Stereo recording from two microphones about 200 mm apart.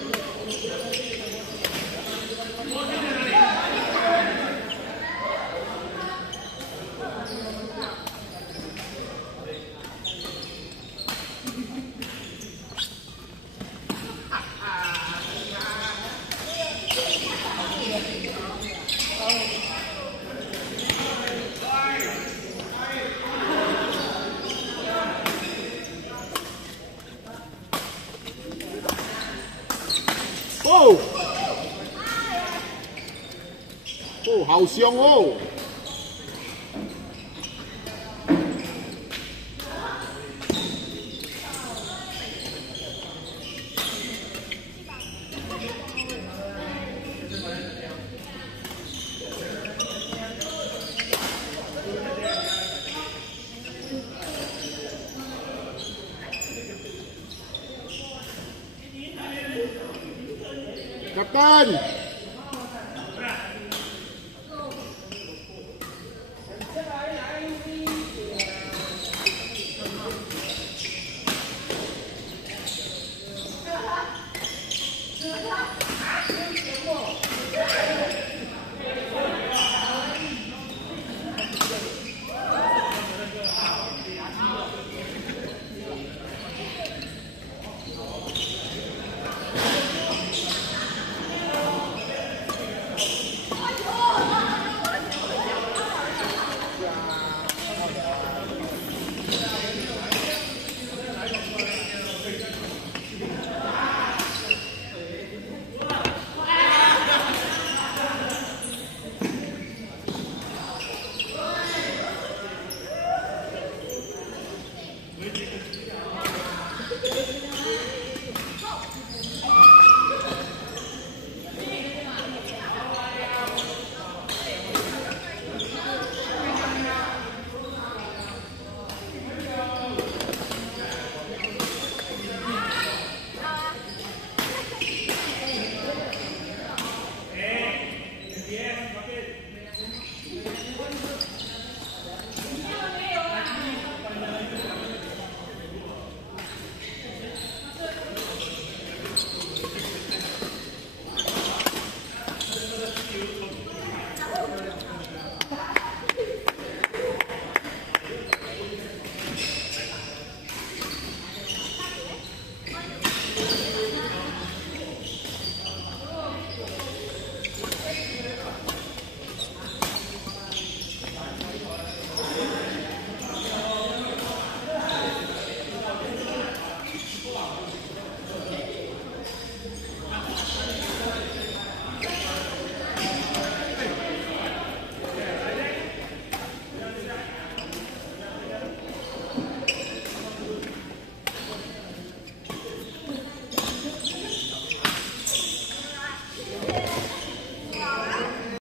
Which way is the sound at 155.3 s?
40° right (ahead or behind).